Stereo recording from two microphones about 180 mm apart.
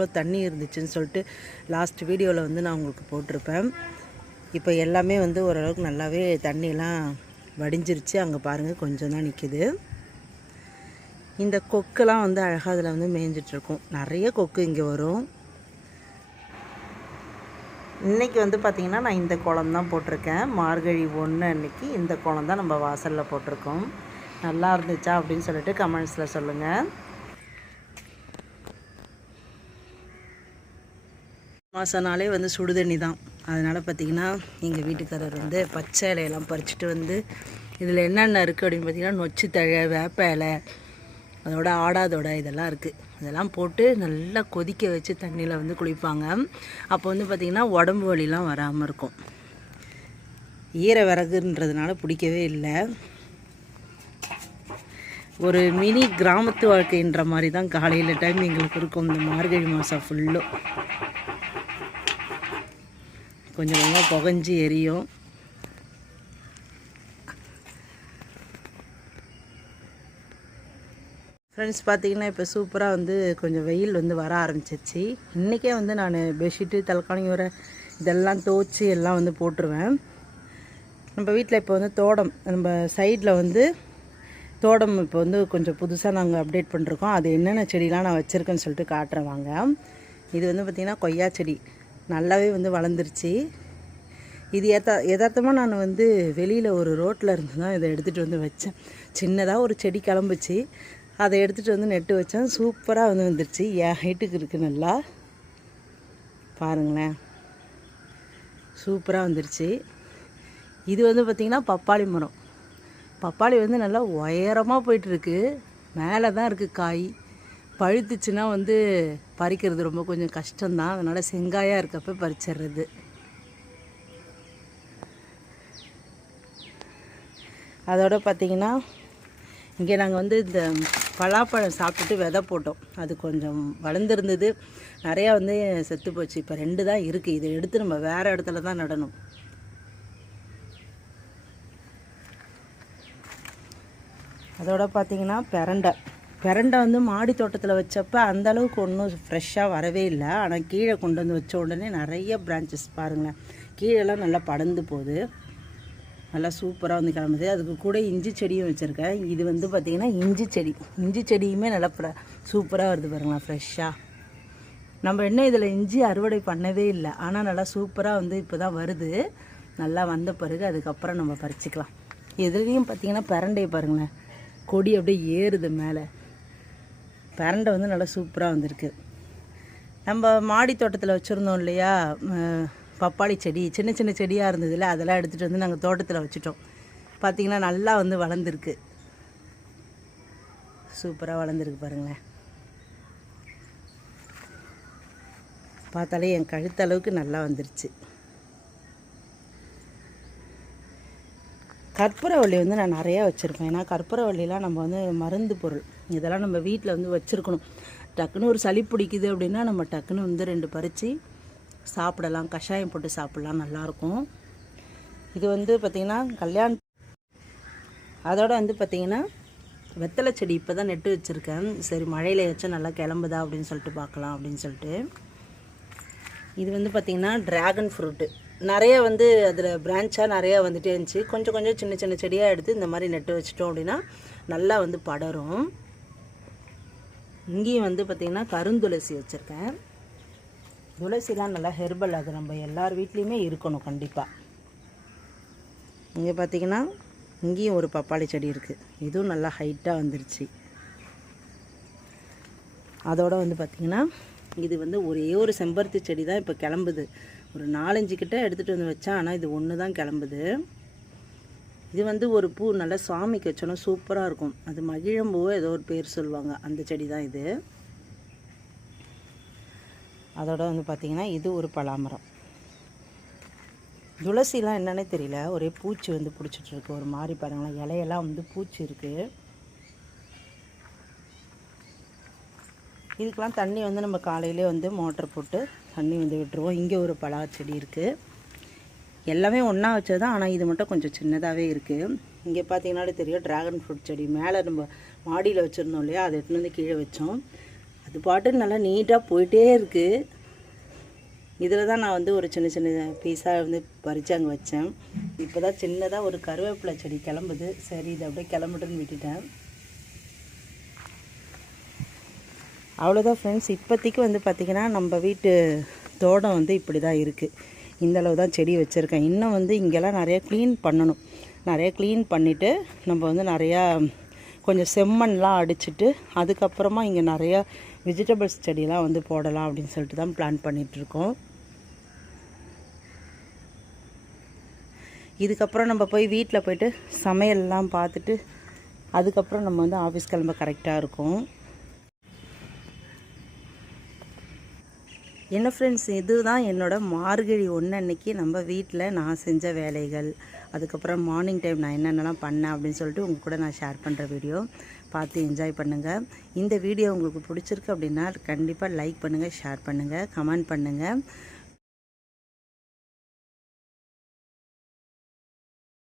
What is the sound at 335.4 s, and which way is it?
Speech, centre (ahead or behind).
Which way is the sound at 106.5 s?
5° right (ahead or behind).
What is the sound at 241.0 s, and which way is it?
Speech, 15° left (ahead or behind).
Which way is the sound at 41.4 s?
20° left (ahead or behind).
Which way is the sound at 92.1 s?
Centre (ahead or behind).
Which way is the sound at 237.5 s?
5° left (ahead or behind).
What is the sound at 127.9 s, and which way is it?
Speech, 5° right (ahead or behind).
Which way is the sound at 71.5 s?
Centre (ahead or behind).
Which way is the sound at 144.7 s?
5° left (ahead or behind).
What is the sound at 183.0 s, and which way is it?
Speech, centre (ahead or behind).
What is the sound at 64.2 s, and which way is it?
Speech, centre (ahead or behind).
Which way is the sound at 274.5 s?
Centre (ahead or behind).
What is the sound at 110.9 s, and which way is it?
Speech, centre (ahead or behind).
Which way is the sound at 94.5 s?
Centre (ahead or behind).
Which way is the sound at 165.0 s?
10° left (ahead or behind).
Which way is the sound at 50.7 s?
Centre (ahead or behind).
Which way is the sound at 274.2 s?
Centre (ahead or behind).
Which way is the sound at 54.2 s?
35° right (ahead or behind).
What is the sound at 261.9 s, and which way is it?
Speech, centre (ahead or behind).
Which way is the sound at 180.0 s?
Centre (ahead or behind).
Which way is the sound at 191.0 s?
5° left (ahead or behind).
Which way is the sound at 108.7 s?
Centre (ahead or behind).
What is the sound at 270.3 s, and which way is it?
Speech, centre (ahead or behind).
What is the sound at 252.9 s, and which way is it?
Speech, 15° right (ahead or behind).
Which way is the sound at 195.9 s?
Centre (ahead or behind).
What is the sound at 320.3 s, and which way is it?
Speech, centre (ahead or behind).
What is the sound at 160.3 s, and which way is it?
A woman's voice, 5° left (ahead or behind).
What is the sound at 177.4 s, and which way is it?
A woman's voice, 10° left (ahead or behind).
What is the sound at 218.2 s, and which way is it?
Speech, centre (ahead or behind).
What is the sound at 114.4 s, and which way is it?
Speech, centre (ahead or behind).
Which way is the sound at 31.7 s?
Centre (ahead or behind).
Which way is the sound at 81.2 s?
Centre (ahead or behind).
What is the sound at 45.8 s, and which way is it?
Speech, 5° left (ahead or behind).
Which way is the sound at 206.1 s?
5° left (ahead or behind).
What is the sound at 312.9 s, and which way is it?
Speech, 5° left (ahead or behind).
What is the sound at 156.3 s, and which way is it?
Speech, centre (ahead or behind).